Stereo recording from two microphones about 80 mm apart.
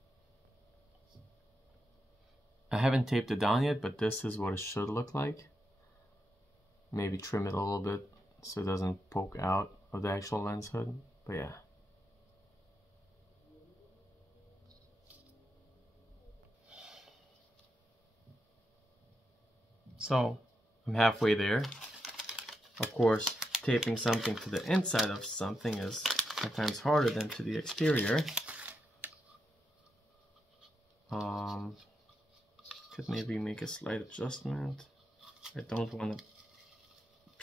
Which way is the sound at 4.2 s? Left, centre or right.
Centre.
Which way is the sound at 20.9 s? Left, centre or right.
Centre.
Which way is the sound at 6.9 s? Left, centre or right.
Left.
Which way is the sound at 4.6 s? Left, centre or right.
Left.